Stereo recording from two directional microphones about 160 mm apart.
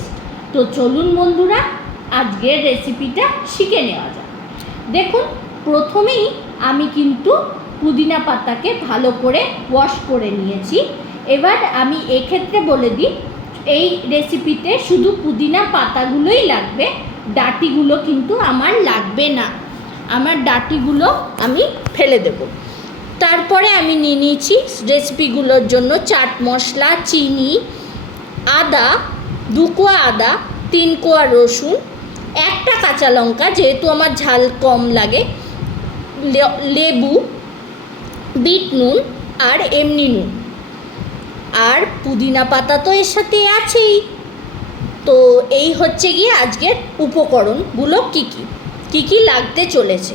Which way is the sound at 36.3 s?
30° left (ahead or behind).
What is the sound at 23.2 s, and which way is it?
A woman's voice, 30° left (ahead or behind).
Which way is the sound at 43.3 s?
90° left.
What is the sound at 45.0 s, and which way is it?
A woman's voice, 30° left (ahead or behind).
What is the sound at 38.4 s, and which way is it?
A woman's voice, 30° left (ahead or behind).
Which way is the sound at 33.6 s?
30° left (ahead or behind).